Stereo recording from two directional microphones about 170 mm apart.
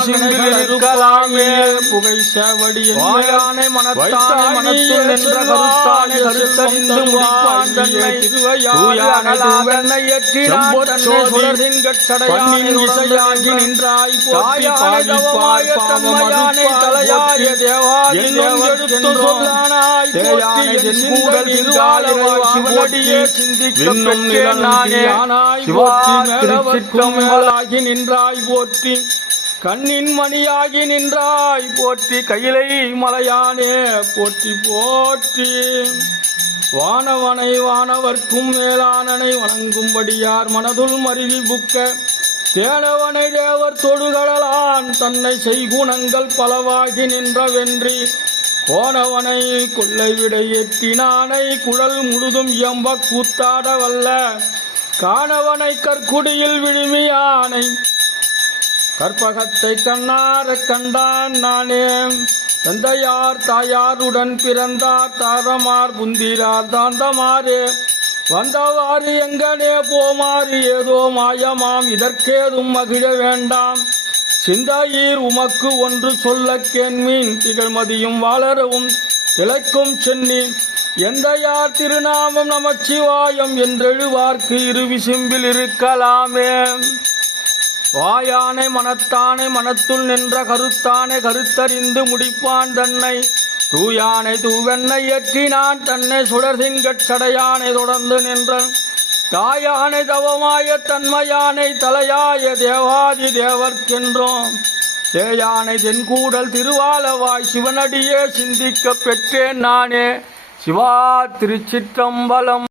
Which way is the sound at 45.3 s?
30° right (ahead or behind).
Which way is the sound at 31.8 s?
10° right (ahead or behind).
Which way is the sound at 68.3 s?
30° right (ahead or behind).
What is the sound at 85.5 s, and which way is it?
Jingle bell, 5° right (ahead or behind).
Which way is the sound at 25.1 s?
30° right (ahead or behind).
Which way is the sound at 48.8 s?
30° right (ahead or behind).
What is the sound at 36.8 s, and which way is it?
Jingle bell, 30° right (ahead or behind).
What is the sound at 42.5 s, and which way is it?
Jingle bell, 30° right (ahead or behind).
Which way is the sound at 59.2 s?
30° right (ahead or behind).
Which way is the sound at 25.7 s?
10° right (ahead or behind).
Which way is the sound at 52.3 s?
30° right (ahead or behind).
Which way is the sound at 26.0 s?
25° right (ahead or behind).